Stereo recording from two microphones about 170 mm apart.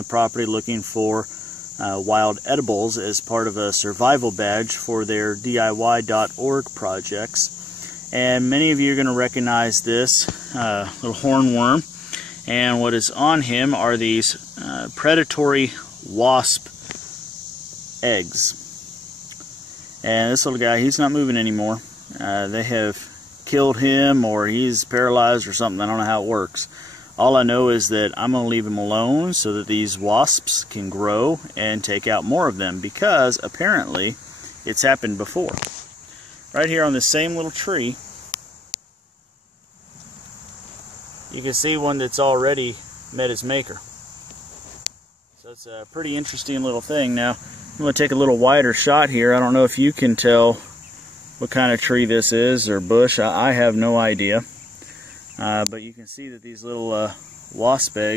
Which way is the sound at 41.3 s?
30° right (ahead or behind).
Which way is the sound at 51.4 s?
20° right (ahead or behind).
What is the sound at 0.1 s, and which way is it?
Speech, 15° right (ahead or behind).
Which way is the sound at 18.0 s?
20° right (ahead or behind).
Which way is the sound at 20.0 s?
25° right (ahead or behind).